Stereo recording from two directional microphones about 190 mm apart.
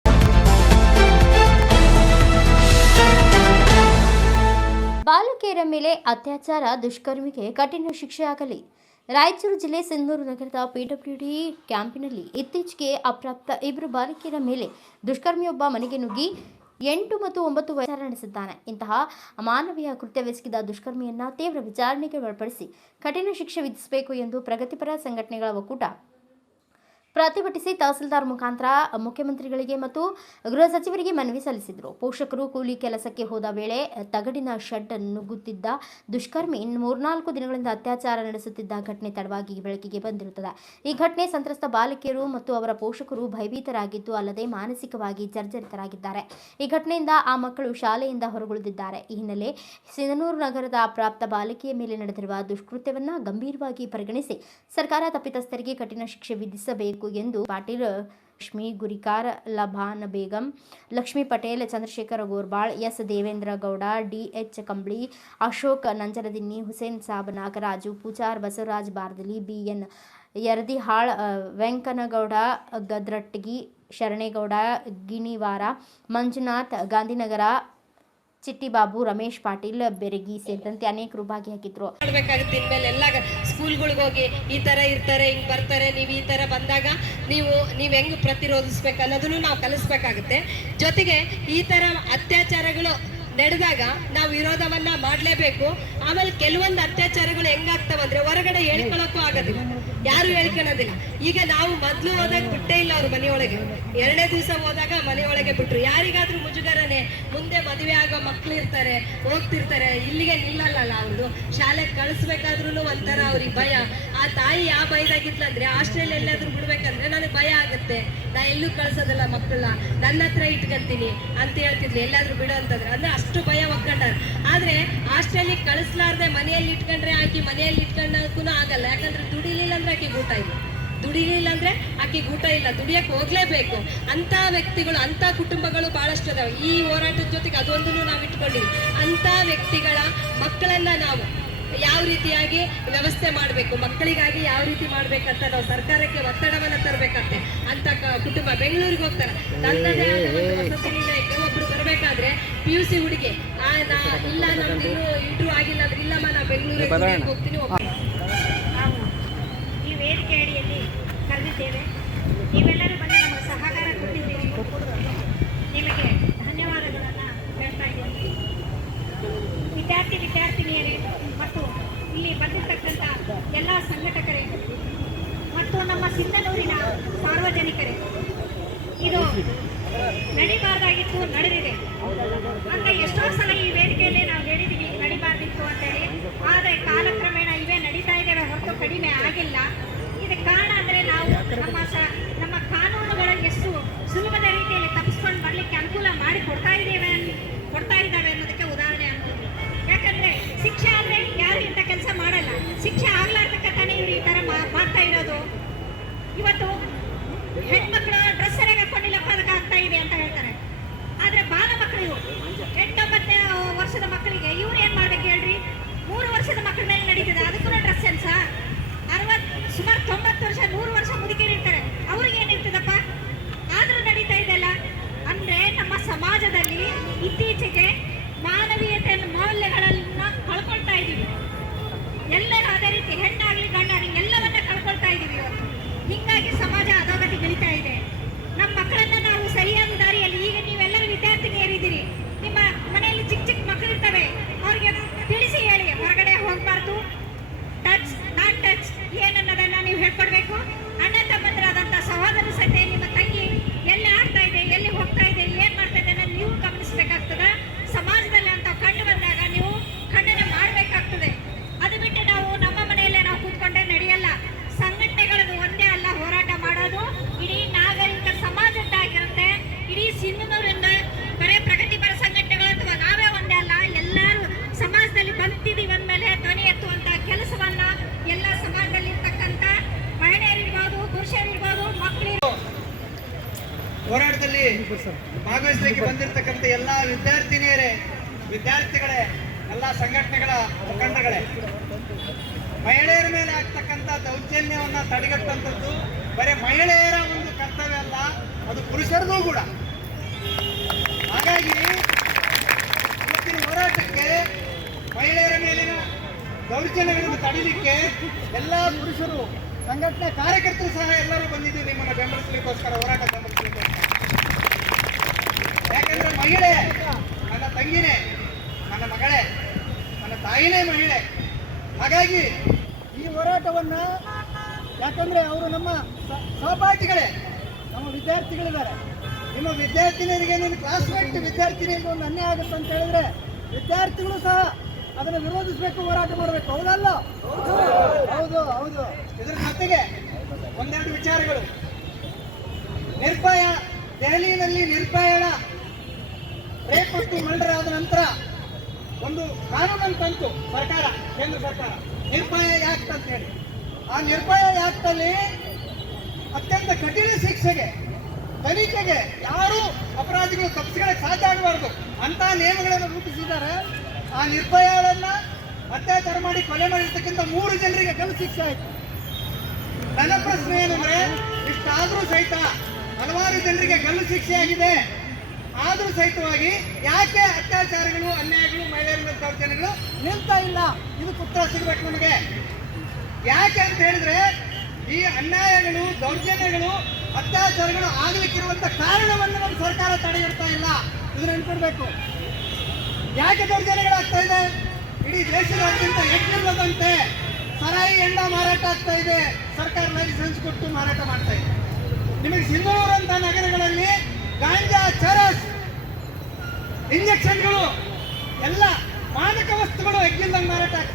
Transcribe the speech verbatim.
ಬಾಲಕಿಯರ ಮೇಲೆ ಅತ್ಯಾಚಾರ ದುಷ್ಕರ್ಮಿಗೆ ಕಠಿಣ ಶಿಕ್ಷೆ ಆಗಲಿ. ರಾಯಚೂರು ಜಿಲ್ಲೆ ಸಿಂಧನೂರು ನಗರದ ಪಿಡಬ್ಲ್ಯೂಡಿ ಕ್ಯಾಂಪಿನಲ್ಲಿ ಇತ್ತೀಚೆಗೆ ಅಪ್ರಾಪ್ತ ಇಬ್ಬರು ಬಾಲಕಿಯರ ಮೇಲೆ ದುಷ್ಕರ್ಮಿಯೊಬ್ಬ ಮನೆಗೆ ನುಗ್ಗಿ ಎಂಟು ಮತ್ತು ಒಂಬತ್ತು ವಯಸ್ಸು ನಡೆಸಿದ್ದಾನೆ. ಇಂತಹ ಅಮಾನವೀಯ ಕೃತ್ಯವೆಸಗಿದ ದುಷ್ಕರ್ಮಿಯನ್ನ ತೀವ್ರ ವಿಚಾರಣೆಗೆ ಒಳಪಡಿಸಿ ಕಠಿಣ ಶಿಕ್ಷೆ ವಿಧಿಸಬೇಕು ಎಂದು ಪ್ರಗತಿಪರ ಸಂಘಟನೆಗಳ ಒಕ್ಕೂಟ ಪ್ರತಿಭಟಿಸಿ ತಹಸೀಲ್ದಾರ್ ಮುಖಾಂತರ ಮುಖ್ಯಮಂತ್ರಿಗಳಿಗೆ ಮತ್ತು ಗೃಹ ಸಚಿವರಿಗೆ ಮನವಿ ಸಲ್ಲಿಸಿದರು. ಪೋಷಕರು ಕೂಲಿ ಕೆಲಸಕ್ಕೆ ಹೋದ ವೇಳೆ ತಗಡಿನ ಶೆಡ್ ನುಗ್ಗುತ್ತಿದ್ದ ದುಷ್ಕರ್ಮಿ ಮೂರ್ನಾಲ್ಕು ದಿನಗಳಿಂದ ಅತ್ಯಾಚಾರ ನಡೆಸುತ್ತಿದ್ದ ಘಟನೆ ತಡವಾಗಿ ಬೆಳಕಿಗೆ ಬಂದಿರುತ್ತದೆ. ಈ ಘಟನೆ ಸಂತ್ರಸ್ತ ಬಾಲಕಿಯರು ಮತ್ತು ಅವರ ಪೋಷಕರು ಭಯಭೀತರಾಗಿದ್ದು ಅಲ್ಲದೆ ಮಾನಸಿಕವಾಗಿ ಜರ್ಜರಿತರಾಗಿದ್ದಾರೆ. ಈ ಘಟನೆಯಿಂದ ಆ ಮಕ್ಕಳು ಶಾಲೆಯಿಂದ ಹೊರಗುಳಿದಿದ್ದಾರೆ. ಈ ಹಿನ್ನೆಲೆ ಸಿಂಧನೂರು ನಗರದ ಅಪ್ರಾಪ್ತ ಬಾಲಕಿಯ ಮೇಲೆ ನಡೆದಿರುವ ದುಷ್ಕೃತ್ಯವನ್ನು ಗಂಭೀರವಾಗಿ ಪರಿಗಣಿಸಿ ಸರ್ಕಾರ ತಪ್ಪಿತಸ್ಥರಿಗೆ ಕಠಿಣ ಶಿಕ್ಷೆ ವಿಧಿಸಬೇಕು ಎಂದು Patil, Lakshmi Gurikar, ಲಭಾನ್ Begum, Lakshmi Patel, Chandrashekhar ಗೋರ್ಬಾಳ್, S Devendra Gowda, D H ಕಂಬ್ಳಿ, Ashok ನಂಜರದಿನ್ನಿ, Hussain Sab Nagaraju, Pujar, Basavaraj ಬಾರ್ದಲಿ, B N Yaradihal, Venkanagouda ಗದ್ರಟ್ಟಗಿ, Sharanegowda ಗಿಣಿವಾರ, Manjunath Gandhinagar, Chittibabu, Ramesh Patil ಬೆರಗಿ ಸೇರಿದಂತೆ ಅನೇಕರು ಭಾಗಿಯಾಗಿದ್ರು. ಮಾಡಬೇಕಾಗುತ್ತೆ ಇನ್ಮೇಲೆ ಎಲ್ಲ ಸ್ಕೂಲ್ಗಳಿಗೆ ಹೋಗಿ ಈ ಥರ ಇರ್ತಾರೆ, ಹಿಂಗೆ ಬರ್ತಾರೆ, ನೀವು ಈ ಥರ ಬಂದಾಗ ನೀವು ನೀವು ಹೆಂಗೆ ಪ್ರತಿರೋಧಿಸ್ಬೇಕು ಅನ್ನೋದನ್ನು ನಾವು ಕಲಿಸ್ಬೇಕಾಗುತ್ತೆ. ಜೊತೆಗೆ ಈ ಥರ ಅತ್ಯಾಚಾರಗಳು ನಡೆದಾಗ ನಾವು ವಿರೋಧವನ್ನ ಮಾಡಲೇಬೇಕು. ಆಮೇಲೆ ಕೆಲವೊಂದು ಅತ್ಯಾಚಾರಗಳು ಹೆಂಗಾಗ್ತಾವಂದ್ರೆ ಹೊರಗಡೆ ಹೇಳ್ಕೊಳ್ಳೋಕ್ಕೂ ಆಗೋದಿಲ್ಲ, ಯಾರು ಹೇಳ್ಕೊಳ್ಳೋದಿಲ್ಲ. ಈಗ ನಾವು ಮೊದಲು ಹೋದಾಗ ಬಿಟ್ಟೇ ಇಲ್ಲ ಅವ್ರ ಮನೆಯೊಳಗೆ, ಎರಡನೇ ದಿವಸ ಹೋದಾಗ ಮನೆಯೊಳಗೆ ಬಿಟ್ರು. ಯಾರಿಗಾದ್ರೂ ಮುಜುಗರನೆ, ಮುಂದೆ ಮದುವೆ ಆಗೋ ಮಕ್ಳು ಇರ್ತಾರೆ, ಹೋಗ್ತಿರ್ತಾರೆ, ಇಲ್ಲಿಗೆ ನಿಲ್ಲಲ್ಲ ಅವ್ರದ್ದು, ಶಾಲೆಗೆ ಕಳಿಸ್ಬೇಕಾದ್ರೂ ಒಂಥರ ಅವ್ರಿಗೆ ಭಯ. ಆ ತಾಯಿ ಯಾವ ಭಯದಾಗಿದ್ಲಂದ್ರೆ ಹಾಸ್ಟೆಲ್ ಎಲ್ಲಾದ್ರೂ ಬಿಡ್ಬೇಕಂದ್ರೆ ನನಗೆ ಭಯ ಆಗುತ್ತೆ, ನಾ ಎಲ್ಲೂ ಕಳ್ಸೋದಿಲ್ಲ ಮಕ್ಕಳನ್ನ, ನನ್ನ ಹತ್ರ ಇಟ್ಕೊಂತೀನಿ ಅಂತ ಹೇಳ್ತಿದ್ವಿ. ಎಲ್ಲಾದ್ರೂ ಬಿಡೋ ಅಂತಂದ್ರೆ ಅಂದ್ರೆ ಅಷ್ಟು ಭಯ ಒಕ್ಕೊಂಡಾರ. ಆದ್ರೆ ಹಾಸ್ಟೆಲಿಗೆ ಕಳಿಸ್ಲಾರ್ದೆ ಮನೆಯಲ್ಲಿ ಇಟ್ಕೊಂಡ್ರೆ ಆಕಿ ಮನೆಯಲ್ಲಿ ಇಟ್ಕೊಂಡಕ್ಕೂ ಆಗಲ್ಲ. ಯಾಕಂದ್ರೆ ದುಡಿಲಿಲ್ಲ ಅಂದ್ರೆ ಆಕಿ ಊಟ ಇಲ್ಲ, ದುಡಿಲಿಲ್ಲ ಅಂದ್ರೆ ಆಕಿ ಊಟ ಇಲ್ಲ, ದುಡಿಯಕ್ಕೆ ಹೋಗ್ಲೇಬೇಕು. ಅಂತ ವ್ಯಕ್ತಿಗಳು, ಅಂತ ಕುಟುಂಬಗಳು ಬಹಳಷ್ಟು ಅದಾವೆ. ಈ ಹೋರಾಟದ ಜೊತೆಗೆ ಅದೊಂದನ್ನು ನಾವು ಇಟ್ಕೊಂಡಿವಿ. ಅಂತ ವ್ಯಕ್ತಿಗಳ ಮಕ್ಕಳನ್ನ ನಾವು ಯಾವ ರೀತಿಯಾಗಿ ವ್ಯವಸ್ಥೆ ಮಾಡಬೇಕು, ಮಕ್ಕಳಿಗಾಗಿ ಯಾವ ರೀತಿ ಮಾಡ್ಬೇಕಂತ ನಾವು ಸರ್ಕಾರಕ್ಕೆ ಒತ್ತಡವನ್ನ ತರಬೇಕಂತೆ. ಅಂತ ಕುಟುಂಬ ಬೆಂಗಳೂರಿಗೆ ಹೋಗ್ತಾರೆ, ನನ್ನದೇ ಆದ ಒಂದು ವಸತಿ ನಿಲಯಕ್ಕೆ ಒಬ್ರು ಬರಬೇಕಾದ್ರೆ ಪಿ ಯು ಸಿ ಹುಡುಗಿ ನಾ ಇಲ್ಲ ನಮ್ದು ಇನ್ನೂ ಇಂಟರ್ವ್ಯೂ ಆಗಿಲ್ಲ ಅಂದ್ರೆ ಇಲ್ಲಮ್ಮ ನಾ ಬೆಂಗಳೂರಿಗೆ ಹೋಗ್ತೀನಿ. ನಾವು ಈ ವೇದಿಕೆ ಅಡಿಯಲ್ಲಿ ಕರೆದಿದ್ದೇವೆ, ನೀವೆಲ್ಲರೂ ಬಂದು ನಮಗೆ ಸಹಕಾರ ಕೊಟ್ಟಿದ್ದೀರಿ, ನಿಮಗೆ ಧನ್ಯವಾದಗಳನ್ನು ಹೇಳ್ತಾ ಇದ್ದೇನೆ. ವಿದ್ಯಾರ್ಥಿ ವಿದ್ಯಾರ್ಥಿನಿಯರೇ ಮತ್ತು ಇಲ್ಲಿ ಬಂದಿರತಕ್ಕಂಥ ಎಲ್ಲ ಸಂಘಟಕರೇ ಮತ್ತು ನಮ್ಮ ಸಿಂಧನೂರಿನ ಸಾರ್ವಜನಿಕರೇ, ಇದು ನಡಿಬಾರ್ದಾಗಿತ್ತು, ನಡೆದಿದೆ ಅಂತ ಎಷ್ಟೋ ಸಲ ಈ ವೇದಿಕೆಯಲ್ಲೇ ನಾವು ಹೇಳಿದ್ದೀವಿ ನಡಿಬಾರ್ದಿತ್ತು ಅಂತೇಳಿ. ಆದರೆ ಕಾಲಕ್ರಮೇಣ ಇವೇ ನಡೀತಾ ಇದ್ದೇವೆ ಹೊರತು ಕಡಿಮೆ ಆಗಿಲ್ಲ. ಇದಕ್ಕೆ ಕಾರಣ ಅಂದರೆ ನಾವು ನಮ್ಮ ಸ ನಮ್ಮ ಕಾನೂನುಗಳನ್ನು ಎಷ್ಟು ಸುಲಭದ ರೀತಿಯಲ್ಲಿ ತಪ್ಪಿಸ್ಕೊಂಡು ಬರಲಿಕ್ಕೆ ಅನುಕೂಲ ಮಾಡಿ ಕೊಡ್ತಾ ಇದ್ದೇವೆ ಕೊಡ್ತಾ ಇದ್ದಾವೆ ಅನ್ನೋದಕ್ಕೆ ಉದಾಹರಣೆ ಆಗ್ತದೆ. ಯಾಕಂದರೆ ಶಿಕ್ಷೆ ಆದರೆ ಯಾರು ಇಂಥ ಕೆಲಸ ಮಾಡಲ್ಲ, ಶಿಕ್ಷೆ ಆಗ್ಲಾರ್ದಕ್ಕೆ ತಾನೇ ಇವರು ಈ ಥರ ಮಾಡ್ತಾ ಇರೋದು. ಇವತ್ತು ಹೆಣ್ಮಕ್ಳು ಡ್ರೆಸ್ ಸರಿಯಾಗಿ ಹಾಕೊಂಡಿಲ್ಲಪ್ಪ ಅದಕ್ಕೆ ಆಗ್ತಾ ಇದೆ ಅಂತ ಹೇಳ್ತಾರೆ. ಆದ್ರೆ ಬಾಲ ಮಕ್ಕಳಿಗೂ ಎಂಟೊಂಬತ್ತು ವರ್ಷದ ಮಕ್ಕಳಿಗೆ ಇವ್ರು ಏನ್ ಮಾಡ್ಬೇಕು ಹೇಳ್ರಿ? ಮೂರು ವರ್ಷದ ಮಕ್ಕಳ ಮೇಲೆ ನಡೀತದೆ, ಅದಕ್ಕೂ ಡ್ರೆಸ್ ಸೆನ್ಸ್. ಅರವತ್ ಸುಮಾರು ತೊಂಬತ್ತು ವರ್ಷ ನೂರು ವರ್ಷ ಮುದುಕಿರಿರ್ತಾರೆ, ಅವ್ರಿಗೆ ಏನಿರ್ತದಪ್ಪ? ಆದ್ರೂ ನಡೀತಾ ಇದೆಲ್ಲ. ಅಂದ್ರೆ ನಮ್ಮ ಸಮಾಜದಲ್ಲಿ ಇತ್ತೀಚೆಗೆ ಮಾನವೀಯತೆ ಮೌಲ್ಯಗಳನ್ನ ಕಳ್ಕೊಳ್ತಾ ಇದೀವಿ. ಎಲ್ಲರೂ ಅದೇ ರೀತಿ ಹೆಣ್ಣಾಗ್ಲಿ ಗಂಡಾಗ್ಲಿ ಎಲ್ಲವನ್ನ ಕಳ್ಕೊಳ್ತಾ ಇದೀವಿ ಇವತ್ತು. ಹಿಂಗಾಗಿ ಸಮಾಜ ಅಧೋಗತಿ ಬೆಳೀತಾ ಇದೆ. ನಮ್ಮ ಮಕ್ಕಳನ್ನ ನಾವು ಸರಿಯಾದ ದಾರಿಯಲ್ಲಿ, ಈಗ ನೀವೆಲ್ಲರೂ ವಿದ್ಯಾರ್ಥಿನಿಯರಿದ್ದೀರಿ, ನಿಮ್ಮ ಮನೆಯಲ್ಲಿ ಚಿಕ್ಕ ಚಿಕ್ಕ ಮಕ್ಕಳು ಇರ್ತವೆ, ಅವ್ರಿಗೆ ತಿಳಿಸಿ ಹೇಳಿ ಹೊರಗಡೆ ಹೋಗ್ಬಾರ್ದು, ಟಚ್ ನಾಟ್ ಟಚ್ ಏನನ್ನೋದನ್ನ ನೀವು ಹೇಳ್ಕೊಡ್ಬೇಕು. ಅಣ್ಣ ತಮ್ಮಂದ್ರಾದಂಥ ಸಹೋದರ ಸತೆ ನಿಮ್ಮ ತಂಗಿ ಎಲ್ಲಿ ಆಗ್ತಾ ಇದೆ, ಎಲ್ಲಿ ಹೋಗ್ತಾ ಇದೆ, ಏನ್ ಮಾಡ್ತಾ ಇದೆ ಅನ್ನೋದು ನೀವು ಗಮನಿಸಬೇಕಾಗ್ತದೆ. ಸಮಾಜದಲ್ಲಿ ಅಂತ ಕಂಡು ಬಂದಾಗ ನೀವು ಖಂಡನೆ ಮಾಡಬೇಕಾಗ್ತದೆ. ಅದು ಬಿಟ್ಟು ನಾವು ನಮ್ಮ ಮನೆಯಲ್ಲೇ ನಾವು ಕೂತ್ಕೊಂಡೆ ನಡೆಯಲ್ಲ. ಸಂಘಟನೆಗಳದ್ದು ಒಂದೇ ಅಲ್ಲ ಹೋರಾಟ ಮಾಡೋದು, ಇಡೀ ನಾಗರಿಕ ಸಮಾಜದ್ದಾಗಿರುತ್ತೆ. ಇಡೀ ಸಿಂಧನೂರಿಂದ ಬರೇ ಪ್ರಗತಿಪರ ಸಂಘಟನೆಗಳು ಅಥವಾ ನಾವೇ ಒಂದೇ ಅಲ್ಲ, ಎಲ್ಲರೂ ಸಮಾಜದಲ್ಲಿ ಬಂದಿದ್ದೀವಿ ಅಂದಮೇಲೆ ಧ್ವನಿ ಎತ್ತುವಂತ ಕೆಲಸವನ್ನ ಎಲ್ಲ ಸಮಾಜದಲ್ಲಿ ಇರ್ತಕ್ಕಂಥ ಮಹಿಳೆಯರಿರ್ಬೋದು, ಪುರುಷರಿರ್ಬೋದು, ಮಕ್ಕಳಿರ್ಬೋದು ಹೋರಾಟದಲ್ಲಿ ಭಾಗವಹಿಸಲಿಕ್ಕೆ ಬಂದಿರತಕ್ಕಂಥ ಎಲ್ಲ ವಿದ್ಯಾರ್ಥಿನಿಯರೇ, ವಿದ್ಯಾರ್ಥಿಗಳೇ, ಎಲ್ಲ ಸಂಘಟನೆಗಳ ಮುಖಂಡಗಳೇ, ಮಹಿಳೆಯರ ಮೇಲೆ ಆಗ್ತಕ್ಕಂಥ ದೌರ್ಜನ್ಯವನ್ನ ತಡೆಗಟ್ಟುವಂಥದ್ದು ಬರೀ ಮಹಿಳೆಯರ ಒಂದು ಕರ್ತವ್ಯ ಅಲ್ಲ, ಅದು ಪುರುಷರದು ಕೂಡ. ಹಾಗಾಗಿ ಇವತ್ತಿನ ಹೋರಾಟಕ್ಕೆ ಮಹಿಳೆಯರ ಮೇಲಿನ ದೌರ್ಜನ್ಯಗಳನ್ನು ತಡಿಲಿಕ್ಕೆ ಎಲ್ಲ ಪುರುಷರು, ಸಂಘಟನೆ ಕಾರ್ಯಕರ್ತರು ಸಹ ಎಲ್ಲರೂ ಬಂದಿದ್ದೀವಿ ನಿಮ್ಮನ್ನ ಬೆಂಬಲಿಸಲಿಕ್ಕೋಸ್ಕರ, ಹೋರಾಟ ಬೆಂಬಲಿಸಲಿಕ್ಕೋಸ್ಕರ. ಯಾಕಂದ್ರೆ ಮಹಿಳೆ ನನ್ನ ತಂಗಿನೇ, ನನ್ನ ಮಗಳೇ, ನನ್ನ ತಾಯಿನೇ ಮಹಿಳೆ. ಹಾಗಾಗಿ ಈ ಹೋರಾಟವನ್ನ, ಯಾಕಂದ್ರೆ ಅವರು ನಮ್ಮ ಸಹಪಾಠಿಗಳೇ, ನಮ್ಮ ವಿದ್ಯಾರ್ಥಿಗಳಿದ್ದಾರೆ. ನಿಮ್ಮ ವಿದ್ಯಾರ್ಥಿನಿಯರಿಗೆ, ನಿಮ್ಮ ಕ್ಲಾಸ್ಮೇಟ್ ವಿದ್ಯಾರ್ಥಿನಿಯರಿಗೆ ಒಂದು ಅನ್ಯಾಯ ಆಗುತ್ತೆ ಅಂತ ಹೇಳಿದ್ರೆ ವಿದ್ಯಾರ್ಥಿಗಳು ಸಹ ಅದನ್ನು ವಿರೋಧಿಸಬೇಕು, ಹೋರಾಟ ಮಾಡಬೇಕು. ಹೌದಲ್ಲ? ಹೌದು ಹೌದು. ಇದರ ಜೊತೆಗೆ ಒಂದೆರಡು ವಿಚಾರಗಳು. ನಿರ್ಭಯ, ದೆಹಲಿಯಲ್ಲಿ ನಿರ್ಭಯಳ ರೇಪ್ ಮತ್ತು ಮರ್ಡರ್ ಆದ ನಂತರ ಒಂದು ಕಾನೂನನ್ನು ತಂತು ಸರ್ಕಾರ, ಕೇಂದ್ರ ಸರ್ಕಾರ, ನಿರ್ಭಯ ಆಕ್ಟ್ ಅಂತ ಹೇಳಿ. ಆ ನಿರ್ಭಯ ಆಕ್ಟ್ ಅಲ್ಲಿ ಅತ್ಯಂತ ಕಠಿಣ ಶಿಕ್ಷೆಗೆ, ತನಿಖೆಗೆ ಯಾರು ಅಪರಾಧಿಗಳು ತಪ್ಪಿಸಿಕೊಳ್ಳಕ್ಕೆ ಸಾಧ್ಯ ಆಗಬಾರ್ದು ಅಂತ ನಿಯಮಗಳನ್ನು ರೂಪಿಸಿದ್ದಾರೆ. ಆ ನಿರ್ಭಯಗಳನ್ನ ಅತ್ಯಾಚಾರ ಮಾಡಿ ಕೊಲೆ ಮಾಡಿರ್ತಕ್ಕಂಥ ಮೂರು ಜನರಿಗೆ ಗಲ್ಲು ಶಿಕ್ಷೆ ಆಯ್ತು. ನನ್ನ ಪ್ರಶ್ನೆ ಏನಂದ್ರೆ, ಇಷ್ಟಾದ್ರೂ ಸಹಿತ ಹಲವಾರು ಜನರಿಗೆ ಗಲ್ಲು ಶಿಕ್ಷೆ ಆಗಿದೆ, ಆದ್ರೂ ಸಹಿತವಾಗಿ ಯಾಕೆ ಅತ್ಯಾಚಾರಗಳು, ಅನ್ಯಾಯಗಳು, ಮಹಿಳೆಯರ ಮೇಲೆ ದೌರ್ಜನ್ಯಗಳು ನಿಲ್ತಾ ಇಲ್ಲ? ಇದಕ್ಕೆ ಉತ್ತರ ಸಿಗಬೇಕು ನಮಗೆ. ಯಾಕೆ ಅಂತ ಹೇಳಿದ್ರೆ, ಈ ಅನ್ಯಾಯಗಳು, ದೌರ್ಜನ್ಯಗಳು, ಅತ್ಯಾಚಾರಗಳು ಆಗ್ಲಿಕ್ಕಿರುವಂತ ಕಾರಣವನ್ನು ನಮ್ಮ ಸರ್ಕಾರ ತಡೆಹಿಡ್ತಾ ಇಲ್ಲ. ಇದನ್ನ ನೆನ್ಕೊಡ್ಬೇಕು. ಯಾಕೆ ದೌರ್ಜನ್ಯಗಳಾಗ್ತಾ ಇದೆ? ಇಡೀ ದೇಶದಾದ್ಯಂತ ಹೆಚ್ಚಿಲ್ಲದಂತೆ ಸರಾಯಿ ಎಣ್ಣ ಮಾರಾಟ ಆಗ್ತಾ ಇದೆ, ಸರ್ಕಾರ ಲೈಸೆನ್ಸ್ ಕೊಟ್ಟು ಮಾರಾಟ ಮಾಡ್ತಾ ಇದೆ. ನಿಮಗೆ ಸಿಂಧನೂರಂತ ನಗರಗಳಲ್ಲಿ ಗಾಂಜಾ, ಚರಸ್, ಇಂಜೆಕ್ಷನ್ಗಳು, ಎಲ್ಲ ಮಾದಕ ವಸ್ತುಗಳು ಹೆಚ್ಚಿಲ್ಲದಂಗೆ ಮಾರಾಟ ಆಗ್ತಾ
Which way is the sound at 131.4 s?
30° right (ahead or behind).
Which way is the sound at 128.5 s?
30° right (ahead or behind).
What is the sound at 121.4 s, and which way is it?
Speech, 30° right (ahead or behind).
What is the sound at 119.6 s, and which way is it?
Speech, 30° right (ahead or behind).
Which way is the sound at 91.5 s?
35° right (ahead or behind).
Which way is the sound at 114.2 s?
35° right (ahead or behind).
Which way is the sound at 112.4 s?
35° right (ahead or behind).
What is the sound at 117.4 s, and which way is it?
Speech, 35° right (ahead or behind).